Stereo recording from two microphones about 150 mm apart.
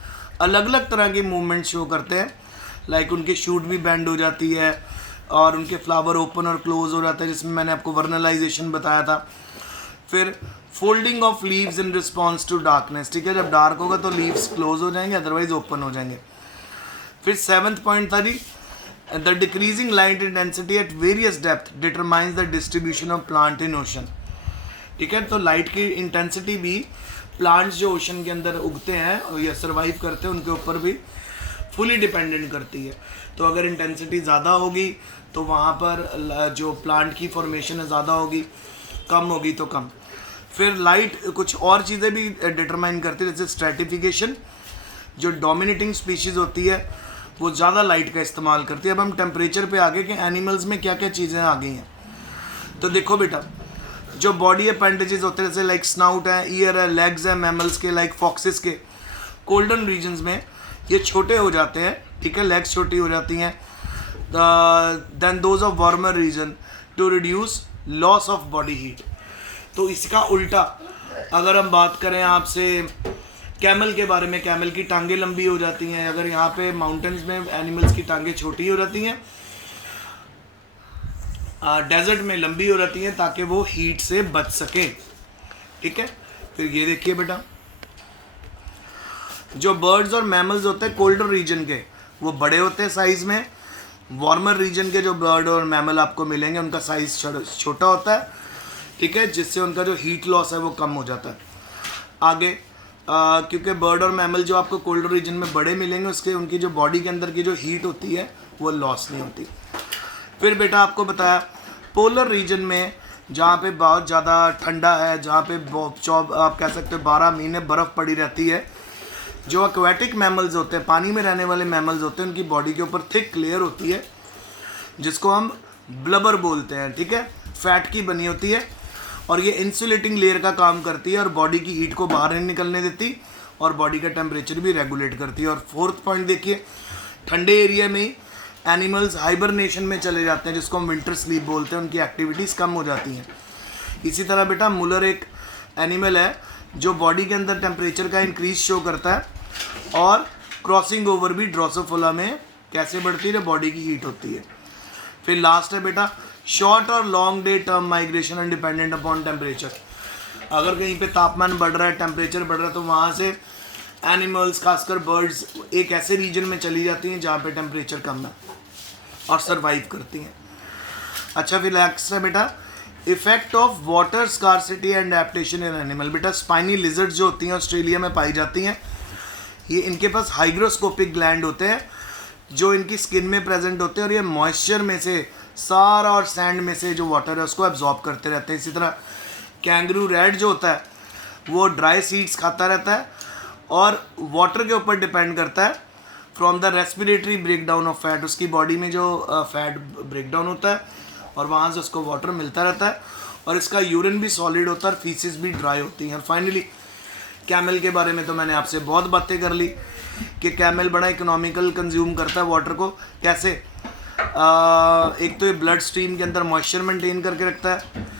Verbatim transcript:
अलग अलग तरह के मूवमेंट शो करते हैं। लाइक उनकी शूट भी बेंड हो जाती है और उनके फ्लावर ओपन और क्लोज हो जाता है, जिसमें मैंने आपको वर्नलाइजेशन बताया था। फिर folding of leaves in response to darkness, ठीक है, जब डार्क होगा तो लीव्स क्लोज हो जाएंगे, अदरवाइज ओपन हो जाएंगे। फिर सेवन्थ पॉइंट था जी, the decreasing light intensity at various depth determines the distribution of plant in ocean, ठीक है। तो लाइट की इंटेंसिटी भी प्लांट्स जो ओशन के अंदर उगते हैं या सर्वाइव करते हैं उनके ऊपर भी फुली डिपेंडेंट करती है। तो अगर इंटेंसिटी ज़्यादा होगी तो वहाँ पर जो प्लांट की फॉर्मेशन है ज़्यादा होगी, कम होगी तो कम। फिर लाइट कुछ और चीज़ें भी डिटरमाइन करती है, जैसे स्ट्रेटिफिकेशन, जो डोमिनेटिंग स्पीशीज़ होती है वो ज़्यादा लाइट का इस्तेमाल करती है। अब हम टेम्परेचर पे आगे कि एनिमल्स में क्या क्या चीज़ें आ गई हैं। तो देखो बेटा, जो बॉडी अपेंडेजेस होते हैं जैसे लाइक स्नाउट है, ईयर है, लेग्स है मैमल्स के, लाइक फॉक्सेस के, कोल्डन रीजन्स में ये छोटे हो जाते हैं, ठीक है, लेग्स छोटी हो जाती हैं। Then those of warmer reason to reduce loss of body heat. तो इसका उल्टा अगर हम बात करें आपसे कैमल के बारे में, कैमल की टांगें लंबी हो जाती हैं। अगर यहाँ पे माउंटेन्स में एनिमल्स की टांगें छोटी हो जाती हैं, डेजर्ट में लंबी हो जाती हैं ताकि वो हीट से बच सके, ठीक है। फिर ये देखिए बेटा, जो बर्ड्स और मैमल्स होते हैं कोल्डर रीजन के वो बड़े होते हैं साइज़ में, वार्मर रीजन के जो बर्ड और मैमल आपको मिलेंगे उनका साइज़ छोटा होता है, ठीक है, जिससे उनका जो हीट लॉस है वो कम हो जाता है। आगे आ, क्योंकि बर्ड और मैमल जो आपको कोल्डर रीजन में बड़े मिलेंगे उसके उनकी जो बॉडी के अंदर की जो हीट होती है वो लॉस नहीं होती। फिर बेटा आपको बताया पोलर रीजन में जहाँ पे बहुत ज़्यादा ठंडा है, जहाँ पे चौब आप कह सकते हो बारह महीने बर्फ़ पड़ी रहती है, जो एक्वेटिक मैमल्स होते हैं, पानी में रहने वाले मैमल्स होते हैं, उनकी बॉडी के ऊपर थिक लेयर होती है जिसको हम ब्लबर बोलते हैं, ठीक है, फैट की बनी होती है और ये इंसुलेटिंग लेयर का काम करती है और बॉडी की हीट को बाहर नहीं निकलने देती और बॉडी का टेम्परेचर भी रेगुलेट करती है। और फोर्थ पॉइंट देखिए, ठंडे एरिया में एनिमल्स हाइबरनेशन में चले जाते हैं जिसको हम विंटर स्लीप बोलते हैं, उनकी एक्टिविटीज़ कम हो जाती हैं। इसी तरह बेटा मुलर एक एनिमल है जो बॉडी के अंदर टेम्परेचर का इंक्रीज शो करता है और क्रॉसिंग ओवर भी ड्रोसोफिला में कैसे बढ़ती है, बॉडी की हीट होती है। फिर लास्ट है बेटा शॉर्ट और long day term migration and dependent upon temperature. अगर कहीं पे तापमान बढ़ रहा है, टेम्परेचर बढ़ रहा है, तो वहाँ से एनिमल्स खासकर बर्ड्स एक ऐसे रीजन में चली जाती हैं जहाँ पे टेम्परेचर कम है और सर्वाइव करती हैं। अच्छा फिर नेक्स्ट है बेटा effect of water scarcity and adaptation in animal. बेटा स्पाइनी लिजर्ड्स जो होती हैं ऑस्ट्रेलिया में पाई जाती हैं, ये इनके पास हाइग्रोस्कोपिक ग्लैंड होते हैं जो इनकी स्किन में प्रेजेंट होते हैं और ये मॉइस्चर में से सारा और सैंड में से जो वाटर है उसको एब्जॉर्ब करते रहते हैं। इसी तरह कैंगरू रैट जो होता है वो ड्राई सीड्स खाता रहता है और वाटर के ऊपर डिपेंड करता है from the respiratory breakdown of fat. उसकी बॉडी में जो फैट ब्रेकडाउन होता है और वहाँ से उसको वाटर मिलता रहता है और इसका यूरिन भी सॉलिड होता है और फीसिस भी ड्राई होती हैं। और फाइनली कैमल के बारे में तो मैंने आपसे बहुत बातें कर ली कि कैमल बड़ा इकोनॉमिकल कंज्यूम करता है वाटर को। कैसे? आ, एक तो ये ब्लड स्ट्रीम के अंदर मॉइस्चर मेंटेन करके रखता है,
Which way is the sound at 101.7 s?
30° left (ahead or behind).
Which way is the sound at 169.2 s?
35° left (ahead or behind).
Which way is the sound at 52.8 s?
35° left (ahead or behind).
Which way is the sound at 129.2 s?
30° left (ahead or behind).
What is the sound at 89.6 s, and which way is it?
A man's voice, 35° left (ahead or behind).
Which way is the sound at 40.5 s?
35° left (ahead or behind).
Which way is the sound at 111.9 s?
30° left (ahead or behind).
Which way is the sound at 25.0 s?
40° left (ahead or behind).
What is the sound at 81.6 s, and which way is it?
A man's voice, 45° left (ahead or behind).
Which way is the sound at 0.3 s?
35° left (ahead or behind).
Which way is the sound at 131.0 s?
30° left (ahead or behind).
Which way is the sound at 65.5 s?
30° left (ahead or behind).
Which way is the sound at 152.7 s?
30° left (ahead or behind).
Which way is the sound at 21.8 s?
30° left (ahead or behind).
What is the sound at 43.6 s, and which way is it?
Speech, 30° left (ahead or behind).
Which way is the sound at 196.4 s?
30° left (ahead or behind).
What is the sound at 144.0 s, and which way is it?
A man's voice, 30° left (ahead or behind).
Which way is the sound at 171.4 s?
30° left (ahead or behind).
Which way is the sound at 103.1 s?
30° left (ahead or behind).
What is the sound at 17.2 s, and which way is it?
A man's voice, 30° left (ahead or behind).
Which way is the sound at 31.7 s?
45° left (ahead or behind).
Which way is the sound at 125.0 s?
30° left (ahead or behind).